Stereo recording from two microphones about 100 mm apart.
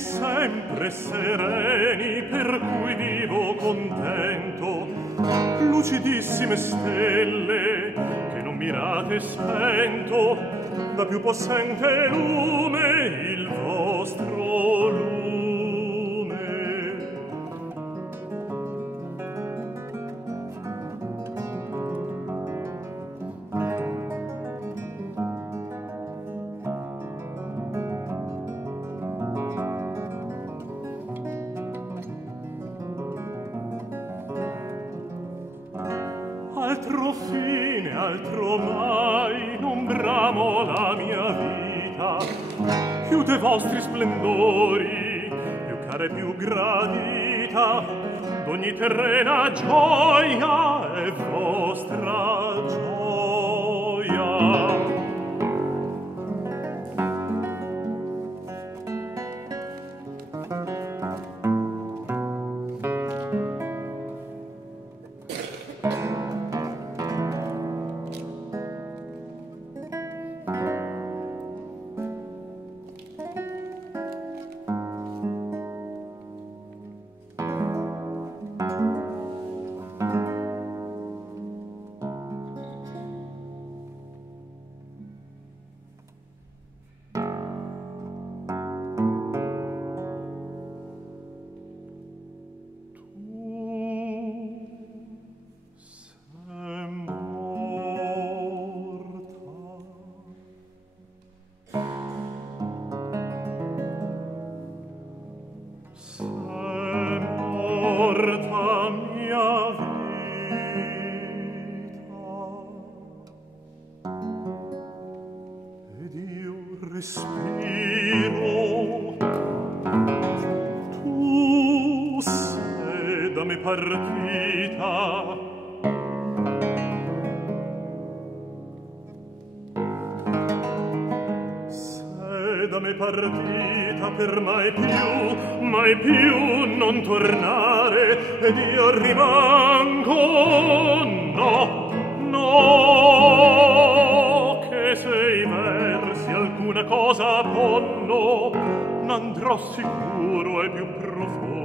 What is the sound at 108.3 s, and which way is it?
Music, 20° right (ahead or behind).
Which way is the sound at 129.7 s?
25° right (ahead or behind).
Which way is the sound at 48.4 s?
20° right (ahead or behind).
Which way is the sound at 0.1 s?
25° right (ahead or behind).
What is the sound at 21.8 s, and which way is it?
Music, 25° right (ahead or behind).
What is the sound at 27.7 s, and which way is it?
Music, 25° right (ahead or behind).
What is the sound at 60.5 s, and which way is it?
Music, 30° right (ahead or behind).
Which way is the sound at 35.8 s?
30° right (ahead or behind).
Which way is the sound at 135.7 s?
20° right (ahead or behind).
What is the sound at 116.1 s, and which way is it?
Music, 35° right (ahead or behind).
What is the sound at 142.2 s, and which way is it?
Music, 10° right (ahead or behind).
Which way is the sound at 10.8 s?
30° right (ahead or behind).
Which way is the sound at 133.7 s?
35° right (ahead or behind).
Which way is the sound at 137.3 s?
30° right (ahead or behind).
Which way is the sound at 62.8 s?
20° right (ahead or behind).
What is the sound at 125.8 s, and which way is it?
Music, 20° right (ahead or behind).